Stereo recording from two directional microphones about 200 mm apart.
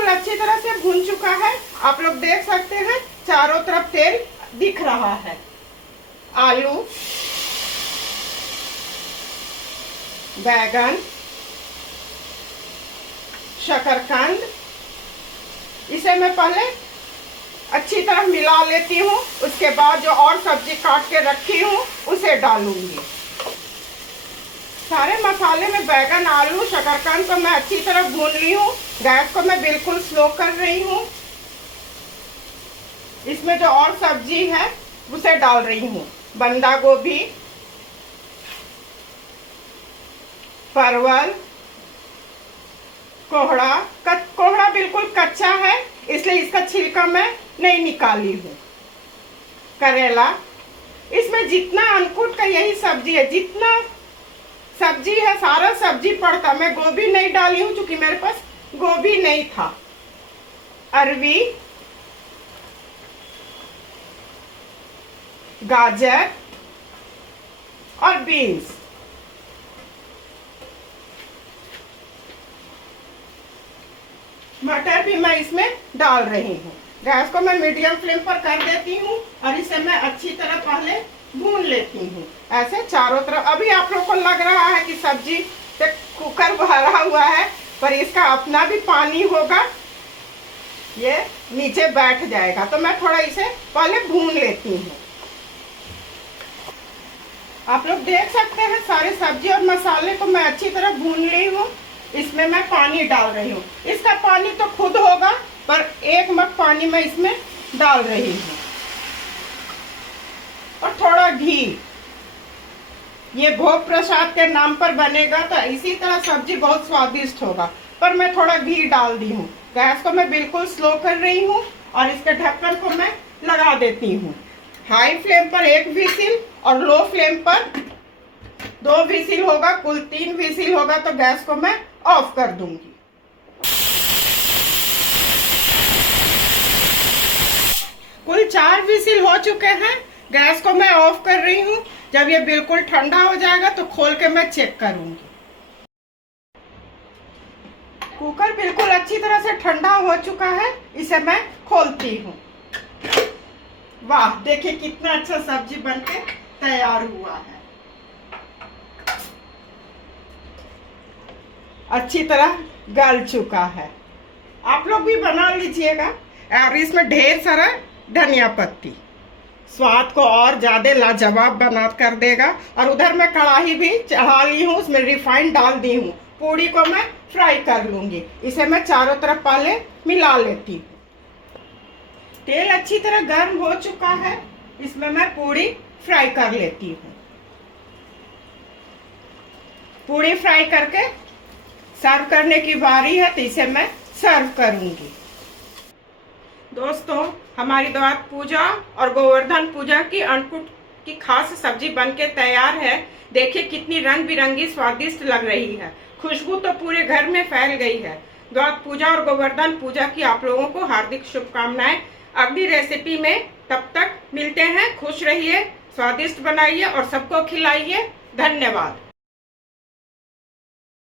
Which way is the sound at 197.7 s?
Centre (ahead or behind).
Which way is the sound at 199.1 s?
5° right (ahead or behind).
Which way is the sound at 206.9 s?
5° right (ahead or behind).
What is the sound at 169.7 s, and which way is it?
Speech, 40° left (ahead or behind).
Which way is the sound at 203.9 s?
5° right (ahead or behind).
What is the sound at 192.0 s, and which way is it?
A woman's voice, 45° left (ahead or behind).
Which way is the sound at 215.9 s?
Centre (ahead or behind).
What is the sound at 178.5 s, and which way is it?
A woman's voice, 20° left (ahead or behind).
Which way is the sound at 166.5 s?
55° left (ahead or behind).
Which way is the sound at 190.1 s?
45° left (ahead or behind).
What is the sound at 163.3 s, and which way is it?
A woman's voice, 25° left (ahead or behind).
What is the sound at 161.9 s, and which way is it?
A woman's voice, 25° left (ahead or behind).